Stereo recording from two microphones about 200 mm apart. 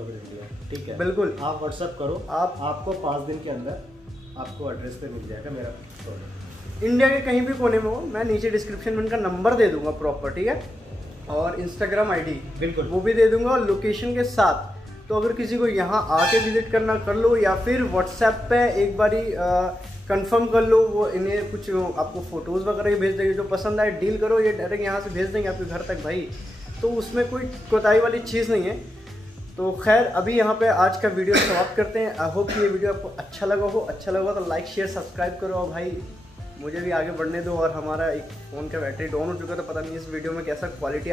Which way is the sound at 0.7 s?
Centre (ahead or behind).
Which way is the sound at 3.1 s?
25° right (ahead or behind).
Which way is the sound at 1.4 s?
25° right (ahead or behind).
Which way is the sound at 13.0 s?
Centre (ahead or behind).